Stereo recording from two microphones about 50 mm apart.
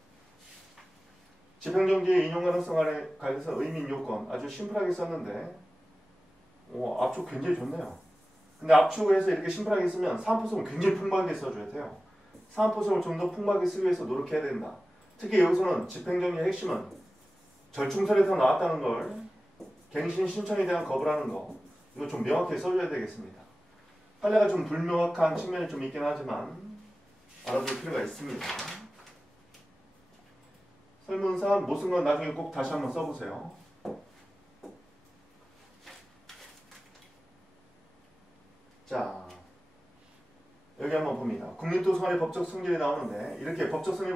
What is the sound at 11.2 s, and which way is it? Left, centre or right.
Speech, centre.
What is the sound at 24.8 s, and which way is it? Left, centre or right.
Speech, centre.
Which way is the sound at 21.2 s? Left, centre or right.
Centre.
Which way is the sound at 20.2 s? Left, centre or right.
Centre.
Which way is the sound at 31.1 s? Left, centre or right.
Centre.